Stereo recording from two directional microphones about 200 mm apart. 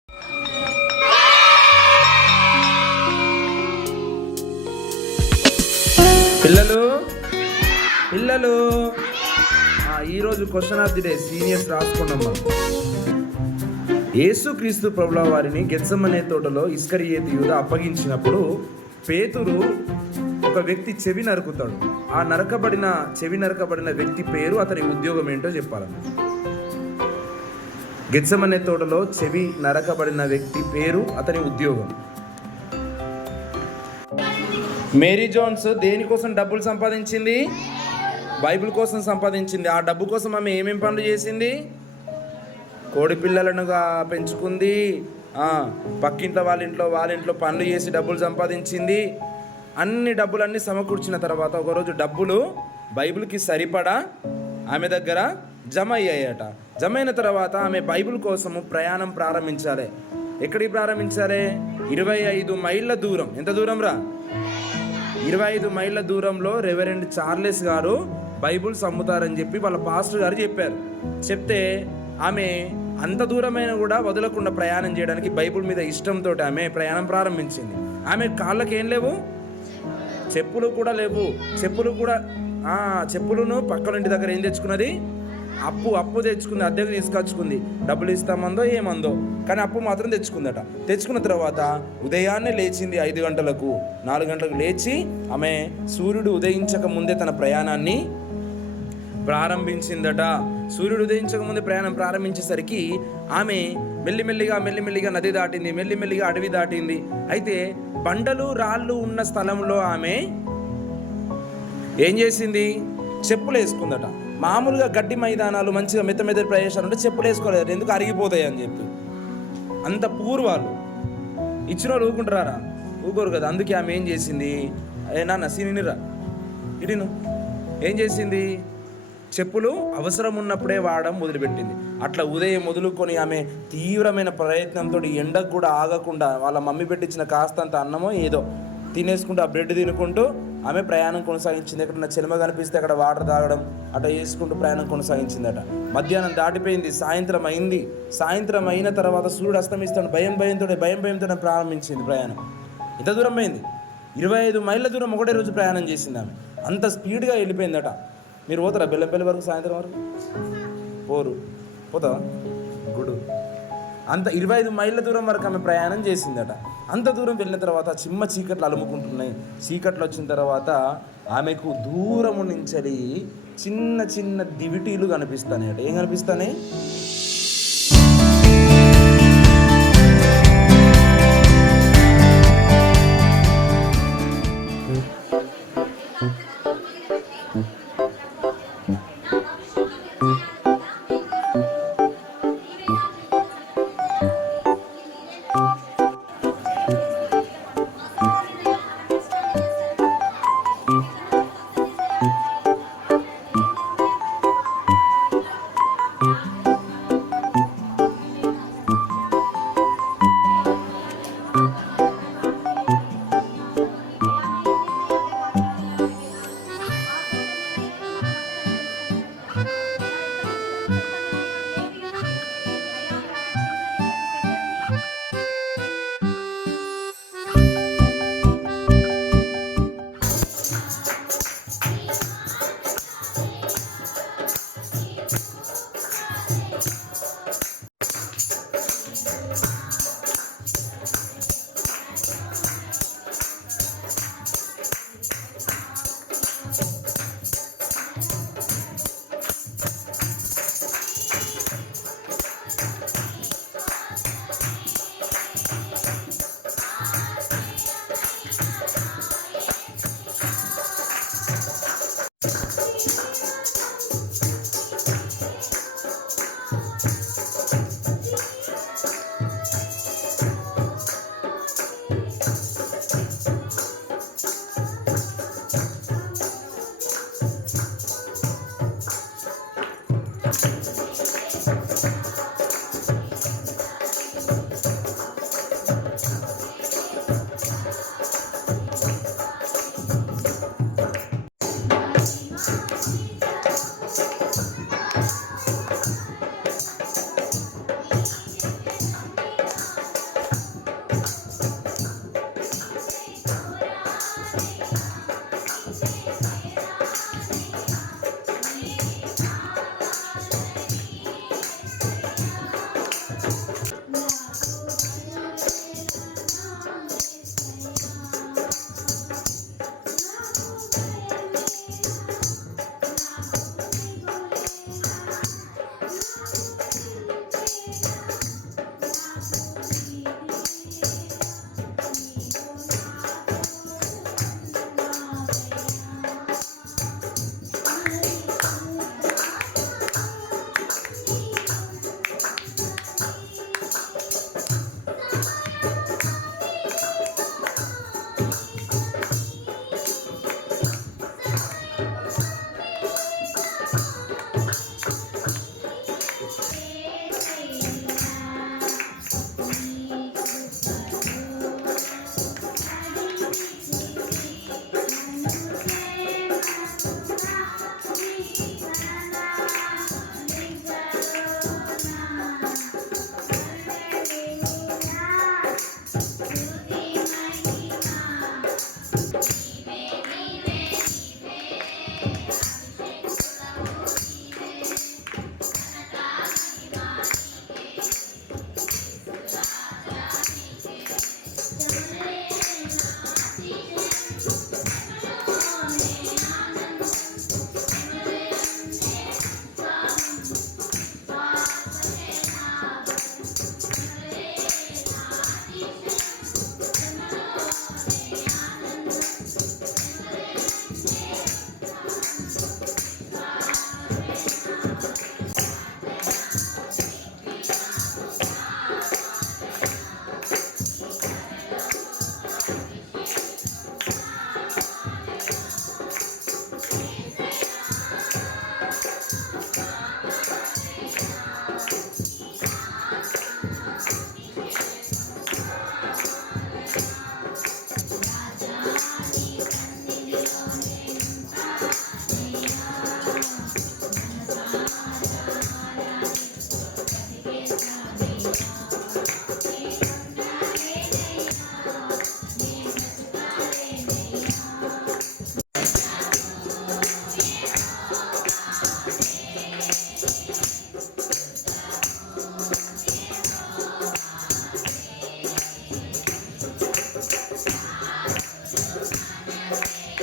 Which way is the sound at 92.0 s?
5° right (ahead or behind).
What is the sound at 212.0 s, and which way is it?
Music, centre (ahead or behind).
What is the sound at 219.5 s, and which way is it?
Accordion, centre (ahead or behind).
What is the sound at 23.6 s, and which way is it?
Speech, 10° right (ahead or behind).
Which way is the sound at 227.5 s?
Centre (ahead or behind).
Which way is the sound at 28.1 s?
10° right (ahead or behind).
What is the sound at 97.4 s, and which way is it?
A man's voice, 20° left (ahead or behind).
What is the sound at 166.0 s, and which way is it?
Speech, 10° left (ahead or behind).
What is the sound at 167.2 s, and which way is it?
A man's voice, 20° right (ahead or behind).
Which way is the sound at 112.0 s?
5° right (ahead or behind).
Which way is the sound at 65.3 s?
10° right (ahead or behind).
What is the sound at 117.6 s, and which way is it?
Speech, centre (ahead or behind).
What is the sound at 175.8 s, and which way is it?
A man's voice, 20° right (ahead or behind).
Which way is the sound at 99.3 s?
5° right (ahead or behind).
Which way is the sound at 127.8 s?
5° right (ahead or behind).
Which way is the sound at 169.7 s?
15° right (ahead or behind).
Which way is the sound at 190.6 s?
Centre (ahead or behind).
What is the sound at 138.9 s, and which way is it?
Speech, 25° right (ahead or behind).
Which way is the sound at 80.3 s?
10° right (ahead or behind).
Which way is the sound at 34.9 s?
Centre (ahead or behind).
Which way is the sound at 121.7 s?
5° right (ahead or behind).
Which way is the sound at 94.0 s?
5° left (ahead or behind).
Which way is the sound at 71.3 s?
10° right (ahead or behind).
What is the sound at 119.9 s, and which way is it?
Speech, 5° right (ahead or behind).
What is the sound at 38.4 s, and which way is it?
A man's voice, centre (ahead or behind).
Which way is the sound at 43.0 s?
5° right (ahead or behind).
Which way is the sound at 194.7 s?
Centre (ahead or behind).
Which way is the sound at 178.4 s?
Centre (ahead or behind).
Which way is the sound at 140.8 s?
25° right (ahead or behind).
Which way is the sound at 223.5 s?
Centre (ahead or behind).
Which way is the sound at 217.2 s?
Centre (ahead or behind).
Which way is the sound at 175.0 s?
10° left (ahead or behind).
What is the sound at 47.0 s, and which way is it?
A man's voice, 5° right (ahead or behind).